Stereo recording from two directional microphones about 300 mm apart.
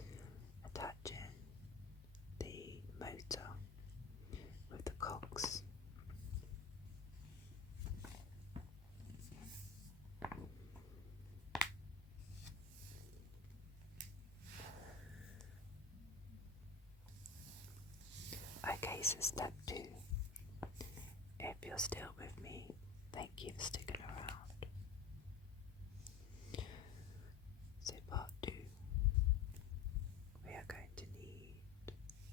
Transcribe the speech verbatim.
attaching the motor with the cogs. Okay, so step two. If you're still with me, thank you for sticking around. So part two, we are going to need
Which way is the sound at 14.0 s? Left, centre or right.
Right.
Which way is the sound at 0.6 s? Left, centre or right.
Centre.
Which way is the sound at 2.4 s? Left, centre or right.
Centre.